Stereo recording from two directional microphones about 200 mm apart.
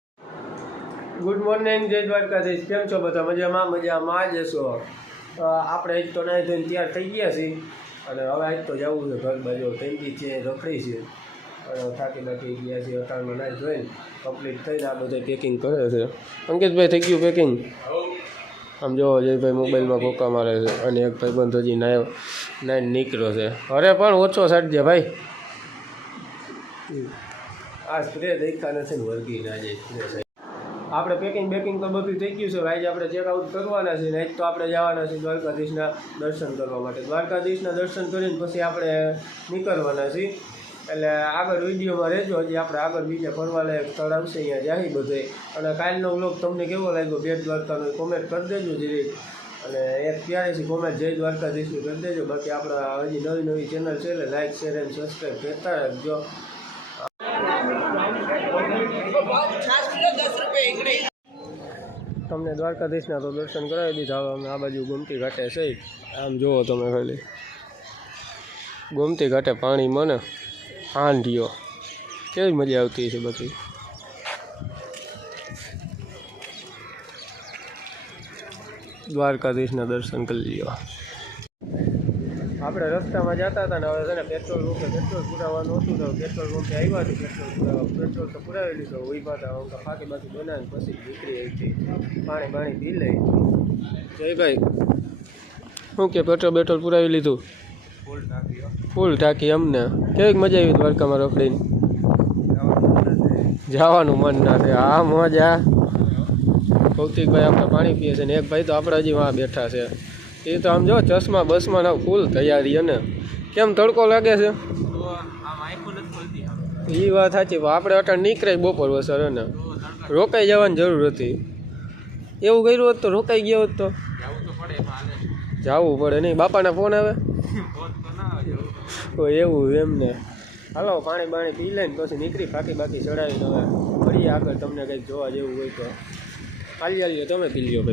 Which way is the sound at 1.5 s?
10° left (ahead or behind).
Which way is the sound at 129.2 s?
5° left (ahead or behind).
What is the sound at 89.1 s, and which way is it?
Speech, 10° left (ahead or behind).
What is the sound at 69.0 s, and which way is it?
Speech, centre (ahead or behind).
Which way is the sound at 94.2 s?
55° left (ahead or behind).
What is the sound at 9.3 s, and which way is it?
A man's voice, 10° left (ahead or behind).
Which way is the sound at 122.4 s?
Centre (ahead or behind).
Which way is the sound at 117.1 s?
10° right (ahead or behind).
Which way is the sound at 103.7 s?
5° left (ahead or behind).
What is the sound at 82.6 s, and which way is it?
Speech, 10° left (ahead or behind).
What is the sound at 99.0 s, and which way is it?
Speech, 5° left (ahead or behind).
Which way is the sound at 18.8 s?
5° left (ahead or behind).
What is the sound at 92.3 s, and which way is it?
Speech, 10° left (ahead or behind).